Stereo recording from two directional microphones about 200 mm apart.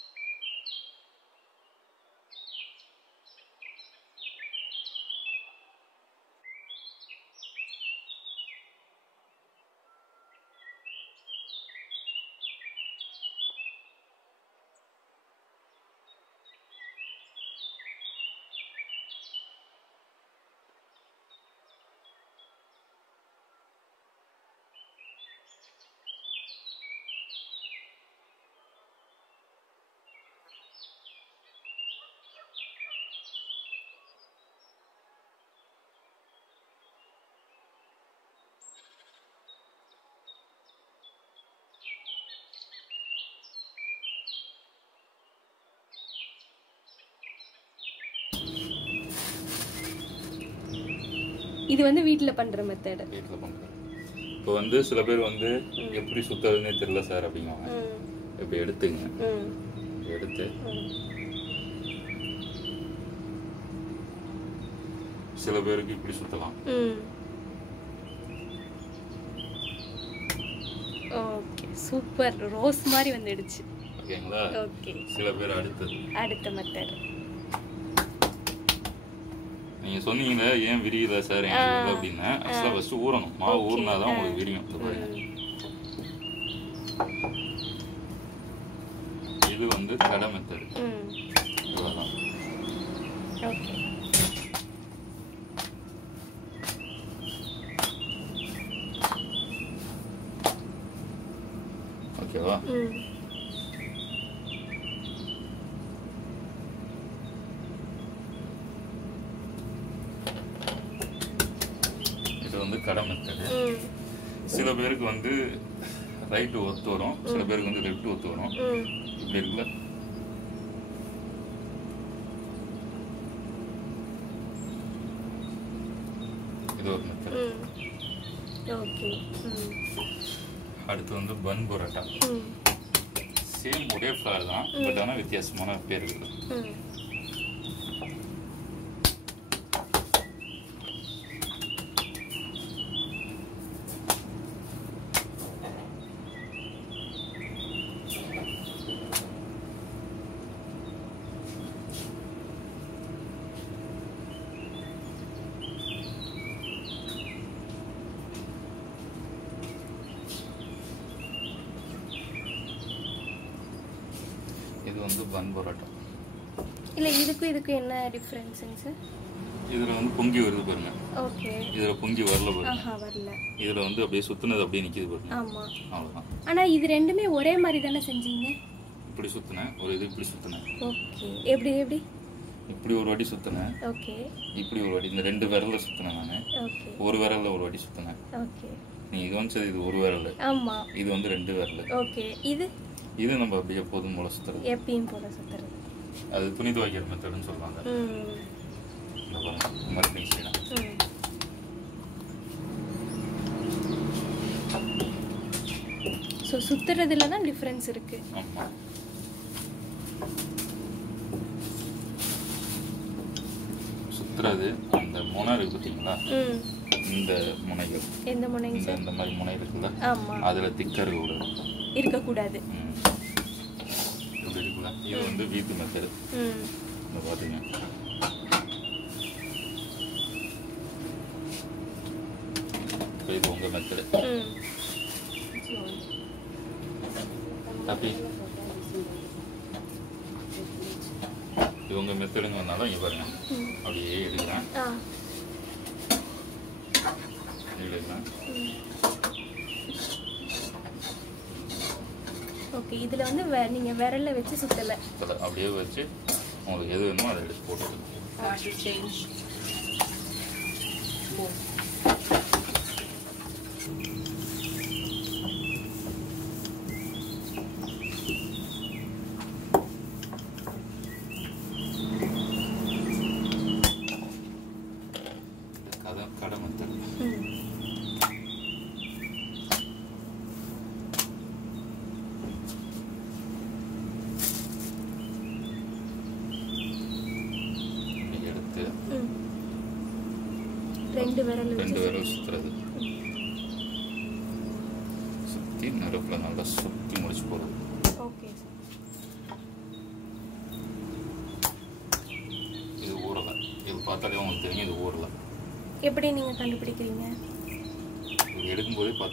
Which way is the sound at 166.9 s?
5° left (ahead or behind).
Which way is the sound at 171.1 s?
5° left (ahead or behind).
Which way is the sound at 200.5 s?
10° right (ahead or behind).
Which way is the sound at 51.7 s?
20° right (ahead or behind).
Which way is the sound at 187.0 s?
50° right (ahead or behind).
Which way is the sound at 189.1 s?
50° right (ahead or behind).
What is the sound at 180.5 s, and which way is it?
A woman's voice, centre (ahead or behind).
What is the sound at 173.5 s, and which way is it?
Speech, 40° right (ahead or behind).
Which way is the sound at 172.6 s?
Centre (ahead or behind).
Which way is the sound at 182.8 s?
45° right (ahead or behind).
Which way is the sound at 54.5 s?
30° right (ahead or behind).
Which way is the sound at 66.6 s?
Centre (ahead or behind).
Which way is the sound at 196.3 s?
40° right (ahead or behind).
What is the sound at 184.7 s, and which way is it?
Speech, 45° right (ahead or behind).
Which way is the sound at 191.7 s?
Centre (ahead or behind).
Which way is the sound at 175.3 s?
Centre (ahead or behind).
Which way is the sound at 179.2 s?
45° right (ahead or behind).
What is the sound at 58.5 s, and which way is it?
A woman's voice, 20° right (ahead or behind).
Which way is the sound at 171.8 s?
45° right (ahead or behind).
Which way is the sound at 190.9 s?
50° right (ahead or behind).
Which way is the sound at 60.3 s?
Centre (ahead or behind).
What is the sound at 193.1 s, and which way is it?
Speech, 45° right (ahead or behind).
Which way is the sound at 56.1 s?
35° right (ahead or behind).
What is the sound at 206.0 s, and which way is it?
Speech, centre (ahead or behind).